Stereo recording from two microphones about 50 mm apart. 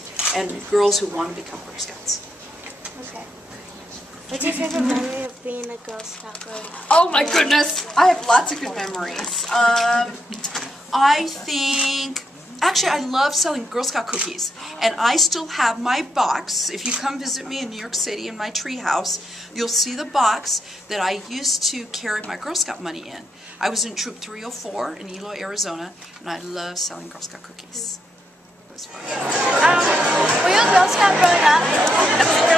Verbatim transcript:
and girls who want to become Girl Scouts. Okay. What's your favorite memory of being a Girl Scout girl? Oh my goodness! I have lots of good memories. Um, I think, actually I love selling Girl Scout cookies, and I still have my box. If you come visit me in New York City in my tree house, you'll see the box that I used to carry my Girl Scout money in. I was in Troop three oh four in Eloy, Arizona, and I love selling Girl Scout cookies. It was fun. Um, were you a Girl Scout growing up?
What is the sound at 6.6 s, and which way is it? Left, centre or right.
Speech, left.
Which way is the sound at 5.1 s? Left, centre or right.
Right.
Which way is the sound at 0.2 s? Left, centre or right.
Centre.